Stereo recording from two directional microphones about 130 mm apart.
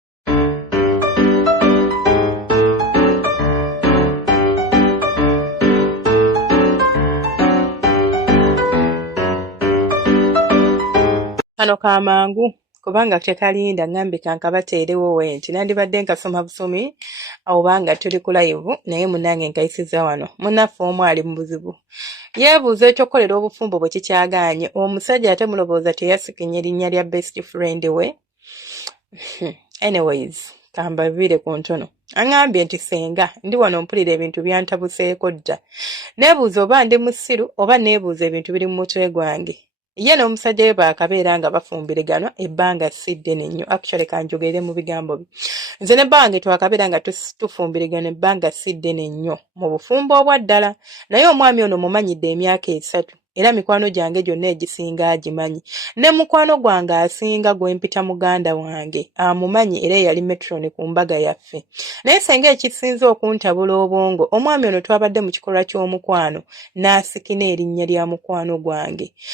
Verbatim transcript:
Kano kamangu kubanga tekalinda ngambe kankabateerewo wenti nandibadde nkasoma busomi awubanga tuli ku live naye munange nkayisiza wano munaffe omu ali mu buzibu yeebuuza ekyokolera obufumbo bwe kikyagaanye omusajja ate mulowooza teyasikinye erinnya lya best friend we anyways kambavire ku ntono angambye nti senga ndi wano mpulira ebintu byantabuseeko dda neebuuza oba ndi musiru oba neebuuza ebintu biri mu mutwe gwange ye n'omusajja we baakabeera nga bafumbiriganwa ebbanga si ddene nnyo actually kanjogere mu bigambo bye nze ne bange twakabeera nga tufumbirigana ebbanga si ddene nnyo mu bufumbo obwa ddala naye omwami ono mumanyidde emyaka esatu era mikwano gyange gyonna egisinga agimanyi ne mukwano gwange asinga gwempita muganda wange amumanyi era yali metron ku mbaga yaffe naye senga ekisinza okuntabula obwongo omwami ono twabadde mu kikolwa ky'omukwano n'asikina erinnya lya mukwano gwange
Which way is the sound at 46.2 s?
30° right (ahead or behind).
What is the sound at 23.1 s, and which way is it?
Speech, 25° right (ahead or behind).